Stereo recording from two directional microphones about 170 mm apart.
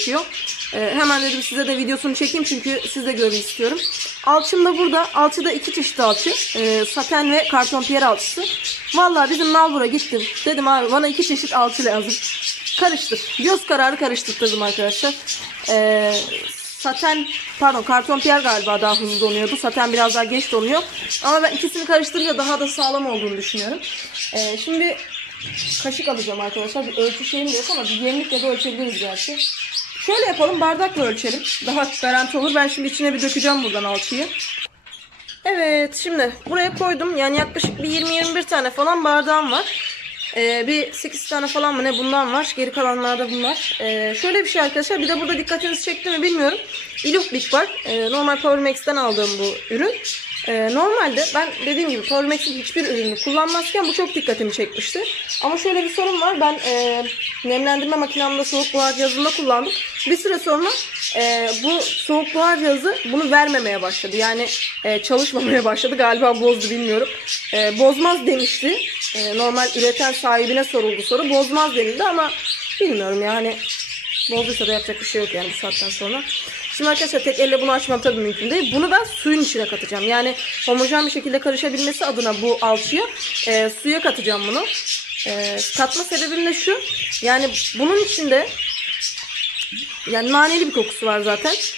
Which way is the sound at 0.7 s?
5° right (ahead or behind).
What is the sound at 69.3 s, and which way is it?
Speech, 15° right (ahead or behind).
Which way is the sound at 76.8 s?
15° right (ahead or behind).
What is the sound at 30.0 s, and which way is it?
Speech, 15° right (ahead or behind).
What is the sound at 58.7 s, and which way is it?
Speech, 5° right (ahead or behind).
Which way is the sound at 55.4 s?
20° left (ahead or behind).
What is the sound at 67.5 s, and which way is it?
Speech, 10° right (ahead or behind).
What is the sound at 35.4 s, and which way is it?
Speech, 10° right (ahead or behind).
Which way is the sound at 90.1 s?
10° right (ahead or behind).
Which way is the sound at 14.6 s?
20° right (ahead or behind).